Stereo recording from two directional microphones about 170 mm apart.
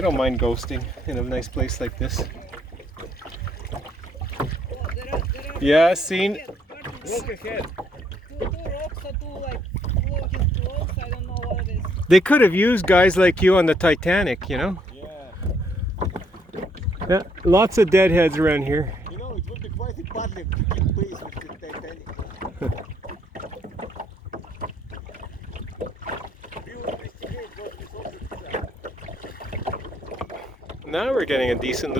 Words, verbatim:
I don't mind ghosting in a nice place like this. Yeah, seen. Walk ahead. Two, two rocks or two like floating close. I don't know what it is. They could have used guys like you on the Titanic, you know? Yeah. Yeah, lots of deadheads around here. You know, it would be quite a paddling to keep pace with the Titanic. Now we're getting a decent little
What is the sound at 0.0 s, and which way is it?
Speech, centre (ahead or behind).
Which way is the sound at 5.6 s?
5° right (ahead or behind).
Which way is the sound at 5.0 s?
60° left (ahead or behind).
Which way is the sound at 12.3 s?
10° left (ahead or behind).